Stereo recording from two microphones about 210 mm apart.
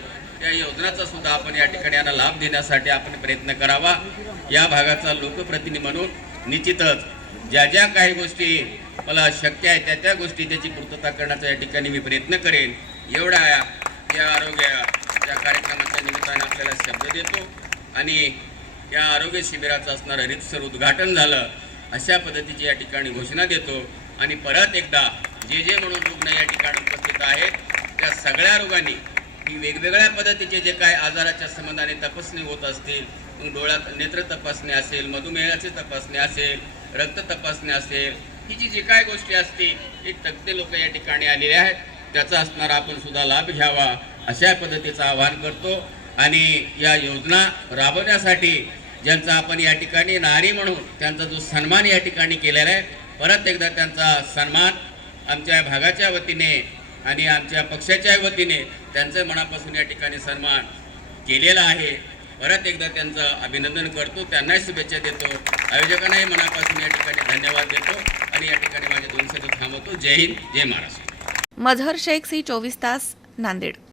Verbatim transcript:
त्या योजनांचा सुद्धा आपण या ठिकाणी यांना लाभ देण्यासाठी आपण प्रयत्न करावा। या भागाचा लोकप्रतिनिधी म्हणून निश्चितच ज्या ज्या काही गोष्टी मला शक्य आहे त्या त्या गोष्टी त्याची पूर्तता करण्याचा या ठिकाणी मी प्रयत्न करेन। एवढा या आरोग्याच्या कार्यक्रमाच्या निमित्ताने आपल्याला शब्द देतो आणि या आरोग्य शिबिराचं असणारं रीतसर उद्घाटन झालं अशा पद्धतीची या ठिकाणी घोषणा देतो। आणि परत एकदा जे जे म्हणून रुग्ण या ठिकाणी उपस्थित आहेत त्या सगळ्या रोगांनी ही वेगवेगळ्या पद्धतीचे जे काय आजाराच्या संबंधाने तपासणी होत असतील, मग डोळ्यात नेत्र तपासणी असेल, मधुमेहाची तपासणी असेल, रक्त तपासणी असेल, ही जी जी काय गोष्टी असतील ही तज्ञ लोक या ठिकाणी आलेले आहेत, त्याचा असणारा आपण सुद्धा लाभ घ्यावा अशा पद्धतीचं आवाहन करतो। आणि या योजना राबवण्यासाठी ज्यांचा आपण या ठिकाणी नारी म्हणून त्यांचा जो सन्मान या ठिकाणी केलेला आहे, परत एकदा त्यांचा सन्मान आमच्या भागाच्या वतीने आणि आमच्या पक्षाच्या वतीने त्यांचं मनापासून या ठिकाणी सन्मान केलेला आहे। परत एकदा त्यांचं अभिनंदन करतो, त्यांनाही शुभेच्छा देतो, आयोजकांनाही मनापासून या ठिकाणी धन्यवाद देतो आणि या ठिकाणी माझे दोन शब्द थांबवतो। जय हिंद, जय महाराष्ट्र। मजहर शेख, सी चोवीस तास, नांदेड।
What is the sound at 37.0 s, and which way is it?
A man's voice, 70° right (ahead or behind).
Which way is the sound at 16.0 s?
35° right (ahead or behind).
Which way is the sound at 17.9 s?
70° right (ahead or behind).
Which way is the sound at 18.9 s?
70° right (ahead or behind).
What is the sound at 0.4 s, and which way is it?
A man's voice, 65° right (ahead or behind).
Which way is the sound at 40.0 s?
60° right (ahead or behind).